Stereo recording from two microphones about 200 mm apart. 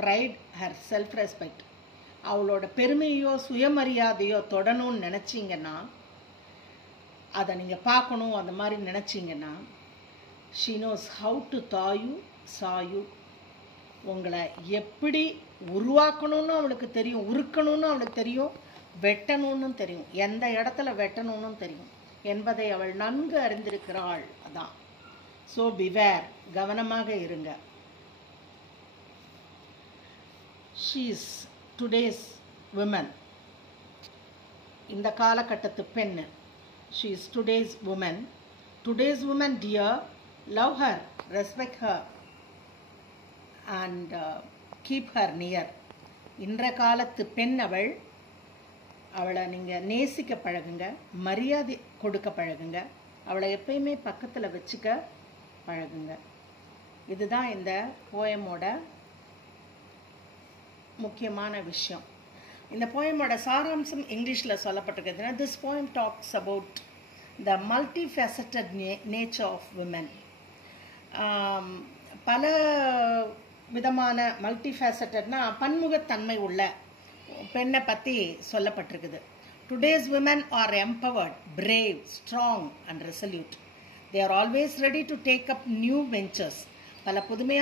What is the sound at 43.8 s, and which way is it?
A woman's voice, 55° left (ahead or behind).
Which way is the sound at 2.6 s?
75° left (ahead or behind).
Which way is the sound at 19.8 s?
55° left (ahead or behind).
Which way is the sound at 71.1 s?
45° left (ahead or behind).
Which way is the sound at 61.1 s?
55° left (ahead or behind).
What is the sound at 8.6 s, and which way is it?
Speech, 70° left (ahead or behind).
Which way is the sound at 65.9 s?
45° left (ahead or behind).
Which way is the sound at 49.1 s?
50° left (ahead or behind).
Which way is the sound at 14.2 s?
70° left (ahead or behind).